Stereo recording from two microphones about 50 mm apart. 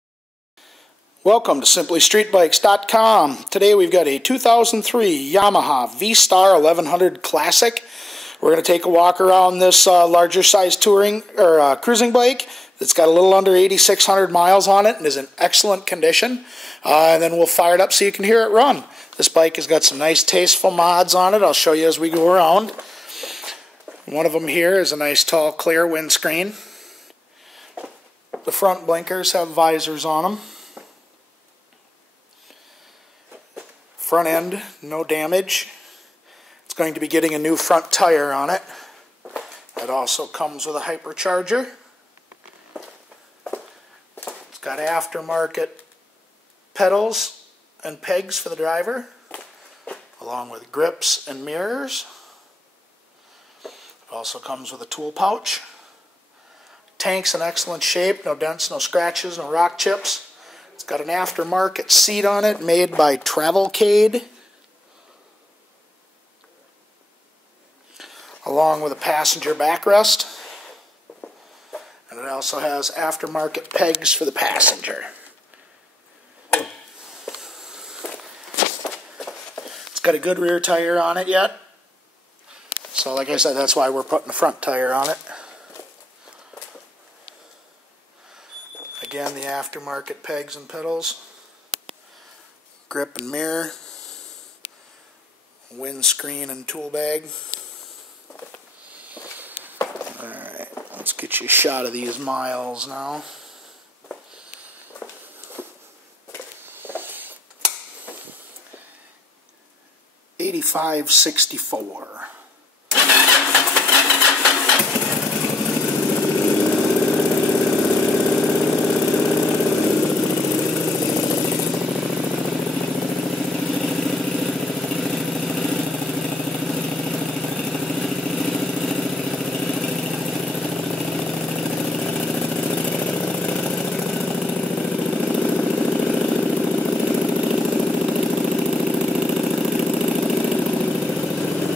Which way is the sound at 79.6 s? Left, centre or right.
Centre.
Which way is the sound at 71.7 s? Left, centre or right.
Centre.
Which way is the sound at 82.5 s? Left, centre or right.
Centre.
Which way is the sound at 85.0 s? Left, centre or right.
Centre.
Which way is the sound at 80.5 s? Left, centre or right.
Right.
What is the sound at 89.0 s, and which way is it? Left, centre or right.
Speech, centre.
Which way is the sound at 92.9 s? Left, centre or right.
Centre.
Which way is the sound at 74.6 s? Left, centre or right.
Right.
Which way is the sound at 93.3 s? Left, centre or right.
Centre.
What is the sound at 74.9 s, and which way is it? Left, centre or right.
Speech, centre.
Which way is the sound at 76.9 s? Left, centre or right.
Centre.